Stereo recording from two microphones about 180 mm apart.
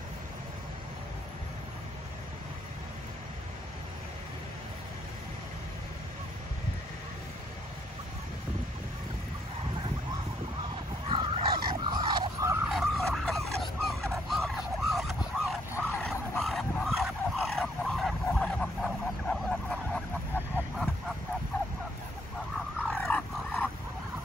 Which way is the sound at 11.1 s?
30° right (ahead or behind).